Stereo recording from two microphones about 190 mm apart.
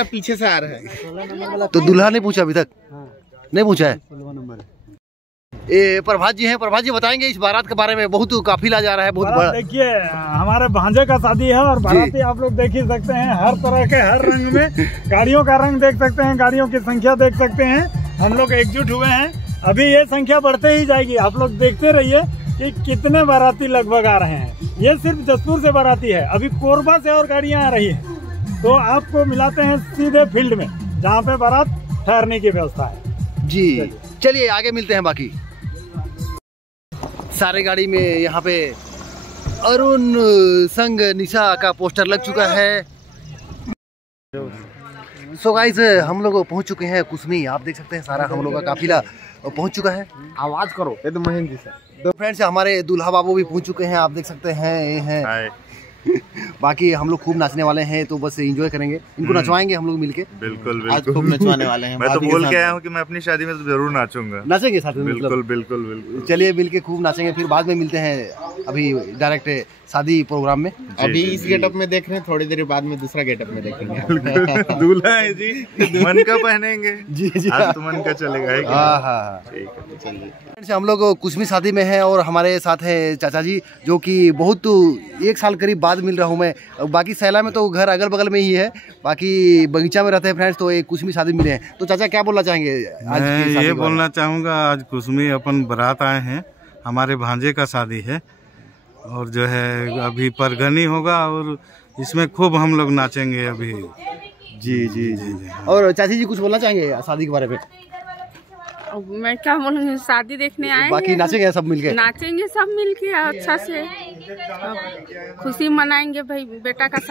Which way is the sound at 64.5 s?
10° right (ahead or behind).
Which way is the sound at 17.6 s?
60° left (ahead or behind).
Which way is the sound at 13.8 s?
70° left (ahead or behind).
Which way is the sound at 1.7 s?
5° right (ahead or behind).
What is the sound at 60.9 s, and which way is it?
A man's voice, 45° left (ahead or behind).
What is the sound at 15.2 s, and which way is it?
Speech, 25° left (ahead or behind).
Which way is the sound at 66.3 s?
10° right (ahead or behind).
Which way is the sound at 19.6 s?
65° left (ahead or behind).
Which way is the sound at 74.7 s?
25° left (ahead or behind).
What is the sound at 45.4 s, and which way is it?
Speech, 10° right (ahead or behind).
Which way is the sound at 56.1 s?
15° right (ahead or behind).